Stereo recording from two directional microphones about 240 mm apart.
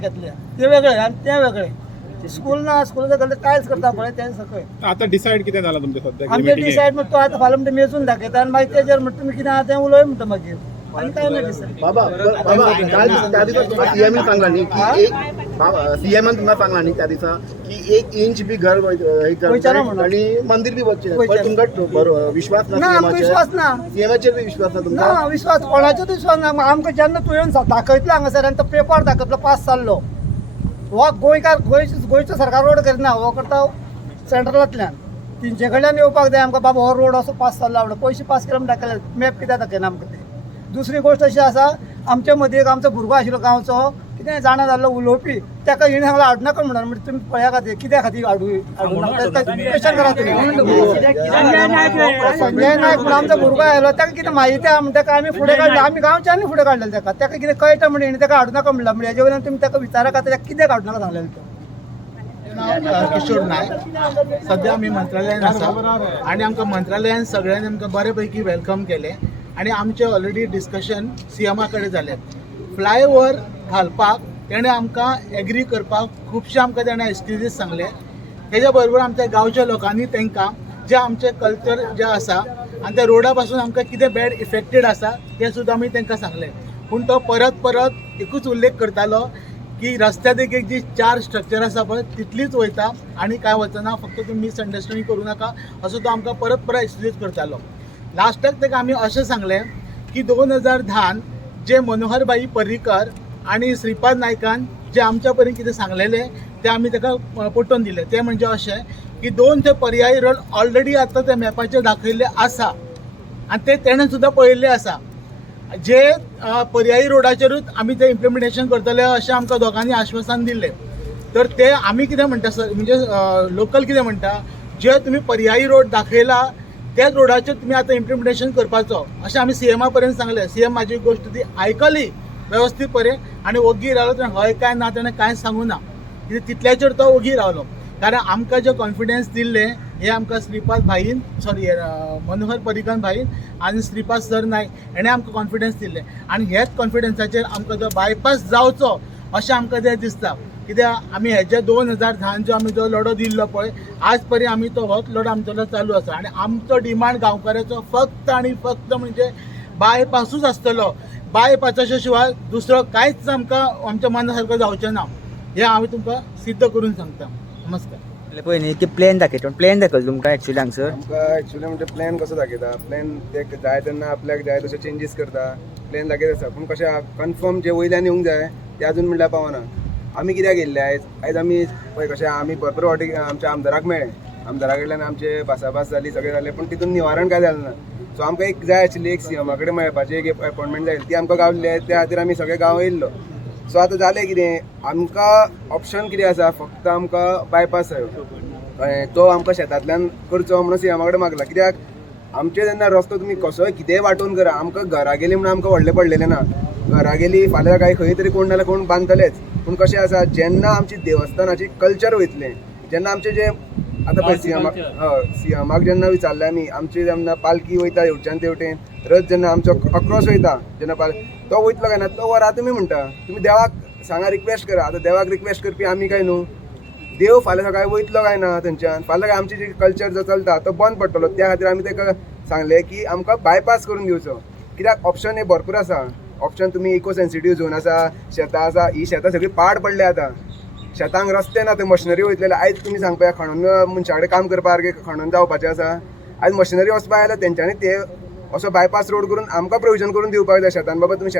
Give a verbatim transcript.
ते वेगळे आणि ते वेगळे स्कूल ना स्कूल टायल्स करता पळय ते सगळं आता डिसाइड कितें जाला तुमचे सध्या आमचे डिसाइड म्हणतो आता फाल्यां म्हणटा मेजून दाखयता आनी मागीर तेजेर म्हणटा तुमी कितें आहा तें उलय म्हणटा मागीर आणि काय नाही डिसाइड बाबा बाबा काल त्या दिवसा सीएम सांगला न्ही की एक सीएम तुमकां सांगला न्ही त्या दिसा की एक इंच बी घर आणि मंदिर बी वचचे पण तुमकां विश्वास ना विश्वास ना सीएमाचेर बी विश्वास ना तुमकां ना विश्वास कोणाचेर विश्वास ना आमकां जेन्ना तुवें दाखयतलो हांगासर आनी तो पेपर दाखयतलो पास जाल्लो हो गोंयकार गोंयचो गोंयचो सरकार रोड करिना हो करता सेंट्रलांतल्यान तिनशे कडल्यान येवपाक जाय आमकां बाबा हो रोड असो पास जाल्लो आवडो पयशे पास केले म्हण दाखयले मॅप कित्याक दाखयना आमकां ते दुसरी गोष्ट अशी आसा आमच्या मदीं एक आमचो भुरगो आशिल्लो गांवचो कितें जाणा जाल्लो उलोवपी ताका हिणें सांगला हाडू नाका म्हणून म्हणजे तुमी पळया खातीर कित्या खातीर हाडू हाडू नाका क्वेश्चन करा तुमी संजय नायक म्हणून आमचो भुरगो आयलो ताका कितें म्हायती आहा म्हणून ताका आमी फुडें काडलें आमी गांवच्यांनी फुडें काडलें ताका ताका कितें कळटा म्हणून हिणें ताका हाडू नाका म्हणलें म्हणजे हेजे वयल्यान तुमी ताका विचारा खातीर कित्याक हाडू नाका सांगलेलें तो किशोर नायक सध्या आमी मंत्रालयान आसा आनी आमकां मंत्रालयान सगळ्यांनी आमकां बरे पैकी वेलकम केलें आणि आमचे ऑलरेडी डिस्कशन सीएमा कडेन जालें फ्लायओव्हर घालपाक तेणें आमकां एग्री करपाक खुबशे आमकां तेणें एक्सक्युजीस सांगले तेज्या बरोबर आमच्या गांवच्या लोकांनी तांकां जे आमचे कल्चर जे आसा आनी त्या रोडा पासून आमकां कितें बॅड इफेक्टेड आसा तें सुद्दां आमी तांकां सांगलें पूण तो परत परत एकूच उल्लेख करतालो की रस्त्यात एक एक जी चार स्ट्रक्चर आसा पळय तितलीच वयता आनी कांय वचना फक्त तुमी मिसअंडरस्टँडींग करूं नाका असो तो आमकां परत परत एक्सक्यूज करतालो लास्टाक ताका आमी अशें सांगलें की दोन हजार धान जे मनोहरबाई पर्रीकर आनी श्रीपाद नायकान जे आमच्या पर्यंत कितें सांगलेलें तें आमी ताका पटोवन दिलें तें म्हणजे अशें की दोन ते पर्यायी रोड ऑलरेडी आतां त्या मॅपाचेर दाखयल्ले आसा आनी ते तेणें सुद्दां पळयल्ले आसा जे पर्यायी रोडाचेरूच आमी तें इम्प्लिमेंटेशन करतले अशें आमकां दोगांनी आश्वासन दिल्लें तर ते आमी कितें म्हणटा सर म्हणजे लोकल कितें म्हणटा जे तुमी पर्यायी रोड दाखयला त्याच रोडाचेर तुमी आतां इम्प्लिमेंटेशन करपाचो अशें आमी सीएमा पर्यंत सांगलें सीएम म्हाजी गोश्ट ती आयकली वेवस्थीत परे आनी ओगी रावलो तेणें हय काय ना तेणें कांय सांगूं ना कित्याक तितल्याचेर तो ओगी रावलो कारण आमकां जें कॉन्फिडन्स दिल्लें हें आमकां श्रीपाद भाईन सॉरी मनोहर पर्रीकर भाईन आनी श्रीपाद सर नायक हेणें आमकां कॉन्फिडन्स दिल्लें आनी हेच कॉन्फिडन्साचेर आमकां जो बायपास जावचो अशें आमकां तें दिसता कित्याक आमी हेजे दोन हजार धान जो आमी जो लढो दिल्लो पळय आज पर्यंत आमी तो होच लढो आमचो चालू आसा आनी आमचो डिमांड गांवकाराचो फक्त आनी फक्त म्हणजे बायपासूच आसतलो बायपासाच्या शिवाय दुसरो कांयच आमकां आमच्या मना सारको जावचें ना हें हांव तुमकां सिद्ध करून सांगता नमस्कार पळय न्ही ते प्लॅन दाखयता प्लॅन दाखयलो तुमकां एक्चुअली हांगसर आमकां एक्चुअली म्हणजे प्लॅन कसो दाखयता प्लॅन ते जाय तेन्ना आपल्याक जाय तशे चेंजीस करता प्लॅन दाखयता आसा पूण कशें कन्फर्म जे वयल्यान येवंक जाय ते अजून म्हणल्यार पावना आमी कित्याक गेल्ले आयज आयज आमी पळय कशें आमी भरपूर फावटी आमच्या आमदाराक मेळ्ळे आमदारा कडल्यान आमचे भासाभास जाली सगळें जालें पूण तितून निवारण काय जालें ना सो आमकां एक जाय आशिल्ली एक सीएमा कडेन मेळपाची एक अपॉयंटमेंट जाय ती आमकां गावल्ली त्या खातीर आमी सगळे गांव येयल्लो सो आतां जालें कितें आमकां ऑप्शन कितें आसा फक्त आमकां बायपास जाय तो आमकां शेतांतल्यान करचो म्हणून सीएमा कडेन मागला कित्याक आमचे जेन्ना रस्तो तुमी कसोय कितेंय वांटून करा आमकां घरा गेली म्हणून आमकां व्हडलें पडलेलें ना घरा गेली फाल्यां काय खंय तरी कोण नाल्यार कोण बांदतलेच पूण कशें आसा जेन्ना आमची देवस्थानाची कल्चर वयतलें जेन्ना आमचें जें आतां पळय सीएमाक हय सीएमाक जेन्ना विचारलें आमी आमची जेन्ना पालखी वयता हेवटेन तेवटेन रथ जेन्ना आमचो अक्रॉस वयता जेन्ना पाल तो वयतलो काय ना तो वरा तुमी म्हणटा तुमी देवाक सांगा रिक्वेस्ट करा आतां देवाक रिक्वेस्ट करपी आमी काय न्हू देव फाल्यां सकाळीं वयतलो काय ना थंयच्यान फाल्यां काय आमची जी कल्चर जो चलता तो बंद पडटलो त्या खातीर आमी ताका सांगलें की आमकां बायपास करून दिवचो कित्याक ऑप्शन हे भरपूर आसा ऑप्शन तुमी इको सेन्सिटीव झोन आसा शेतां आसा ही शेतां सगळीं पाड पडले आतां शेतांक रस्ते ना ते मशिनरी वयतले आयज तुमी सांगपा खणून मनशा कडेन काम करपा सारकें खणून जावपाचें आसा आयज मशिनरी वचपा आयल्या तेंच्यांनी ते असो बायपास रोड करून आमकां प्रोविजन करून दिवपाक जाय शेतान बाबा तुमी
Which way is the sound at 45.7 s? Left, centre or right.
Centre.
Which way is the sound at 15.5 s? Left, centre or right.
Right.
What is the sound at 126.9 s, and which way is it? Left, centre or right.
A man's voice, centre.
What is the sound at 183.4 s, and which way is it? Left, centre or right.
Speech, centre.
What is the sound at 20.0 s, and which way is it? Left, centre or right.
A man's voice, right.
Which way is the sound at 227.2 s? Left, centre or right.
Centre.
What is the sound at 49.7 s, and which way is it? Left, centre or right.
Speech, centre.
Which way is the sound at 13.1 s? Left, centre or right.
Left.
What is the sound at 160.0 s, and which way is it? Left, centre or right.
Speech, centre.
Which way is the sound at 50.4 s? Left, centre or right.
Right.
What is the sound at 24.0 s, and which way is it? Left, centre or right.
A man's voice, right.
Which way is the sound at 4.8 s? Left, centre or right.
Left.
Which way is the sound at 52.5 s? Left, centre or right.
Centre.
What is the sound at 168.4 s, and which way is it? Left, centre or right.
Speech, centre.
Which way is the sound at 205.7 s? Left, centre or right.
Centre.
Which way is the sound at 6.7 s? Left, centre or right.
Centre.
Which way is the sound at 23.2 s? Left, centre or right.
Centre.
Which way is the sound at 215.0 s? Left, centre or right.
Centre.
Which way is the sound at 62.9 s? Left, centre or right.
Centre.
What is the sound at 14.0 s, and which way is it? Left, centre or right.
A man's voice, right.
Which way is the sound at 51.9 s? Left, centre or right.
Centre.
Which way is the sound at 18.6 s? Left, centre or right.
Right.